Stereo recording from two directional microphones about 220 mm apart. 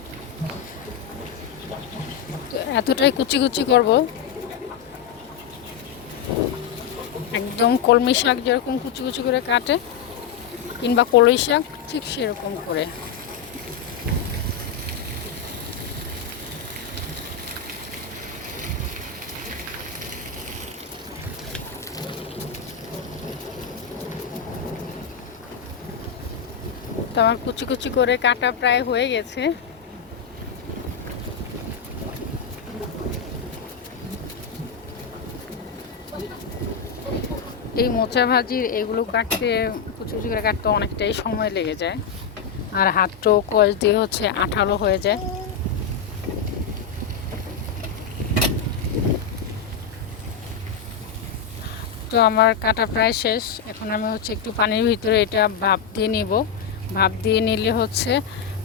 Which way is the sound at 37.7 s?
45° left (ahead or behind).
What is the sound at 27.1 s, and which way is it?
Speech, 50° left (ahead or behind).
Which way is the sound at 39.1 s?
50° left (ahead or behind).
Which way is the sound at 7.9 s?
50° left (ahead or behind).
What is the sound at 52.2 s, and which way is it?
Speech, 50° left (ahead or behind).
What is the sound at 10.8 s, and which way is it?
Speech, 50° left (ahead or behind).